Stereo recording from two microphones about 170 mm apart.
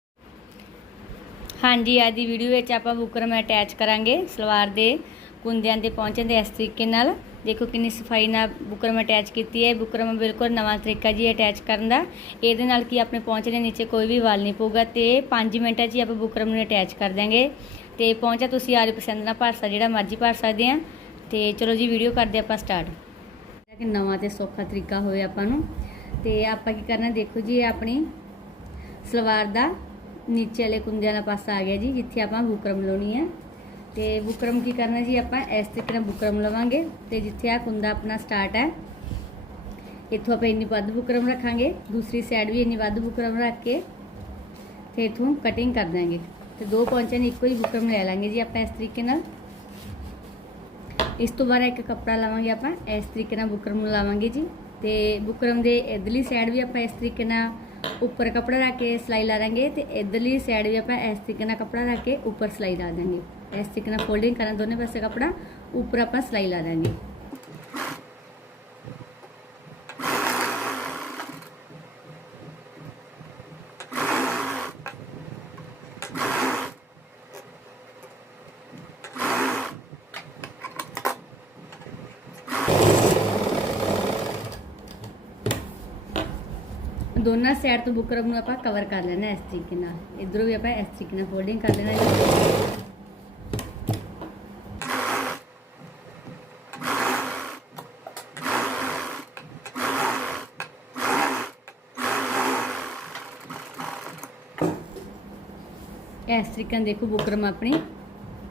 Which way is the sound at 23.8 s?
65° left (ahead or behind).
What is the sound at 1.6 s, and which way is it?
Speech, 10° left (ahead or behind).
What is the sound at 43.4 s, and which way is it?
A woman's voice, 70° left (ahead or behind).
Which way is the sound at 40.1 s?
75° left (ahead or behind).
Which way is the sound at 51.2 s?
75° left (ahead or behind).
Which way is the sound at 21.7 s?
15° left (ahead or behind).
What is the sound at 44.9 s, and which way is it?
A woman's voice, 70° left (ahead or behind).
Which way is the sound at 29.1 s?
70° left (ahead or behind).